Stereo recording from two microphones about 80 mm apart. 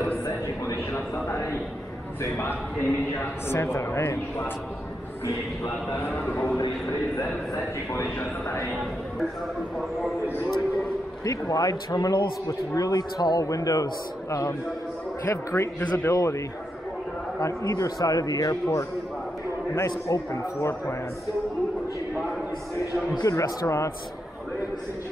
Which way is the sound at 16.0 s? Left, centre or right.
Left.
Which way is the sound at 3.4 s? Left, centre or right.
Left.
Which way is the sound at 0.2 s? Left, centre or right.
Left.